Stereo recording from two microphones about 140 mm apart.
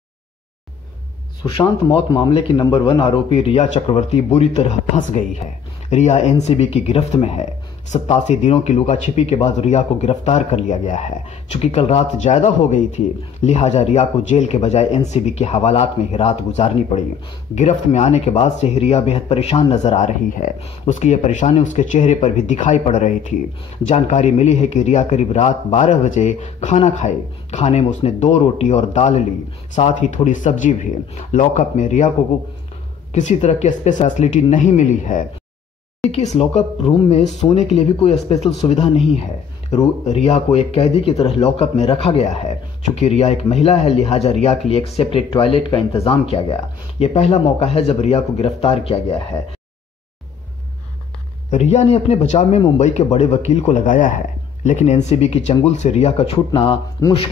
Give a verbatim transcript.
सुशांत मौत मामले की नंबर वन आरोपी रिया चक्रवर्ती बुरी तरह फंस गई है। रिया एनसीबी की गिरफ्त में है। सत्तासी दिनों की लुका छिपी के बाद रिया को गिरफ्तार कर लिया गया है। चूंकि कल रात ज्यादा हो गई थी, लिहाजा रिया को जेल के बजाय एनसीबी के हवालात में ही रात गुजारनी पड़ी। गिरफ्त में आने के बाद से ही रिया बेहद परेशान नजर आ रही है। उसकी यह परेशानी उसके चेहरे पर भी दिखाई पड़ रही थी। जानकारी मिली है कि रिया करीब रात बारह बजे खाना खाए। खाने में उसने दो रोटी और दाल ली, साथ ही थोड़ी सब्जी भी। लॉकअप में रिया को किसी तरह की स्पेशल फैसिलिटी नहीं मिली है कि इस लॉकअप रूम में सोने के लिए भी कोई स्पेशल सुविधा नहीं है। रिया को एक कैदी की तरह लॉकअप में रखा गया है। चूंकि रिया एक महिला है, लिहाजा रिया के लिए एक सेपरेट टॉयलेट का इंतजाम किया गया। यह पहला मौका है जब रिया को गिरफ्तार किया गया है। रिया ने अपने बचाव में मुंबई के बड़े वकील को लगाया है, लेकिन एनसीबी की चंगुल से रिया का छूटना मुश्किल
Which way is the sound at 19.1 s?
50° left (ahead or behind).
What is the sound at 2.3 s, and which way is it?
A man's voice, 40° left (ahead or behind).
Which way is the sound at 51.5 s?
55° left (ahead or behind).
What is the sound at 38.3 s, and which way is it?
Speech, 50° left (ahead or behind).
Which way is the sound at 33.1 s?
55° left (ahead or behind).